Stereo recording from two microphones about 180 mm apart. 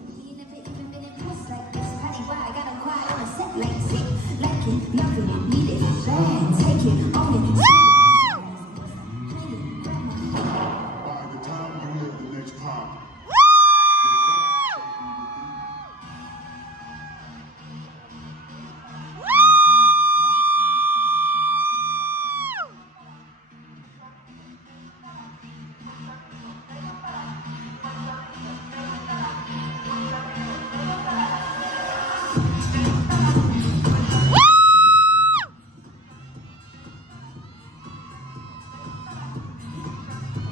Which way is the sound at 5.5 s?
50° right (ahead or behind).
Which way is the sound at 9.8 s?
55° right (ahead or behind).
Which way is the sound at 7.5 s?
15° right (ahead or behind).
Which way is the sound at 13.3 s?
10° right (ahead or behind).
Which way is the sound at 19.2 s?
10° right (ahead or behind).